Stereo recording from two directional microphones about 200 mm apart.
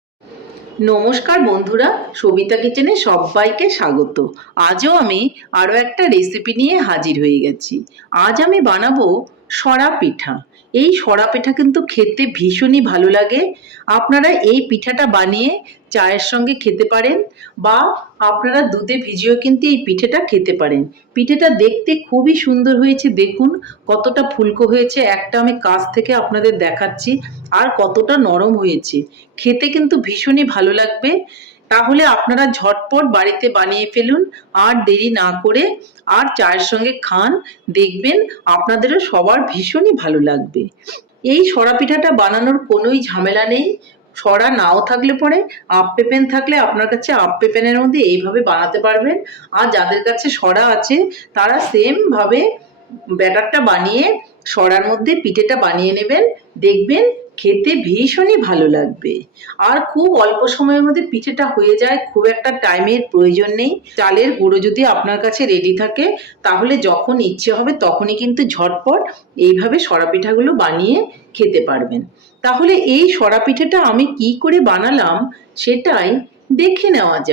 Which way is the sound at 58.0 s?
50° right (ahead or behind).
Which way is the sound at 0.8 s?
50° right (ahead or behind).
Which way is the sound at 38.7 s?
60° right (ahead or behind).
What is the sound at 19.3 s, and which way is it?
Speech, 50° right (ahead or behind).